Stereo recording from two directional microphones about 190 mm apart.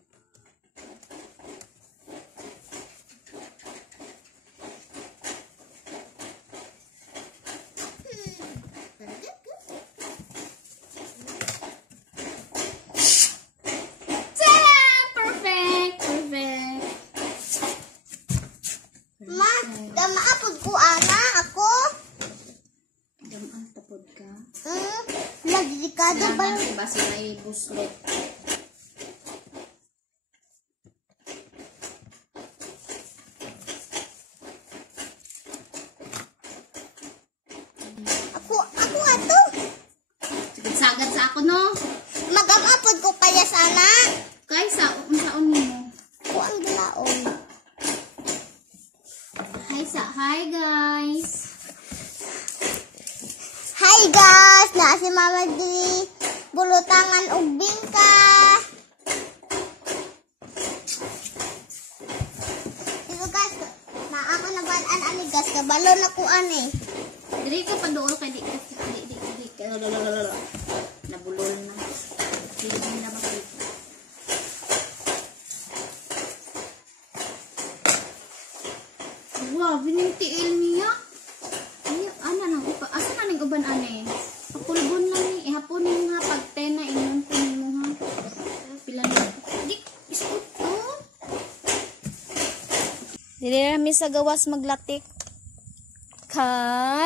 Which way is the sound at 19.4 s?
25° left (ahead or behind).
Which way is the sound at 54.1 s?
15° left (ahead or behind).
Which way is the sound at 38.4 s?
45° left (ahead or behind).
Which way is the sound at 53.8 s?
30° left (ahead or behind).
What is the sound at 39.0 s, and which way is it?
Children playing, 40° left (ahead or behind).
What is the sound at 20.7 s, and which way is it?
A child's voice, 5° left (ahead or behind).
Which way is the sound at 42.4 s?
45° left (ahead or behind).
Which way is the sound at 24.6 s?
15° left (ahead or behind).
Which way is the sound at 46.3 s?
45° left (ahead or behind).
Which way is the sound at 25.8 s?
15° left (ahead or behind).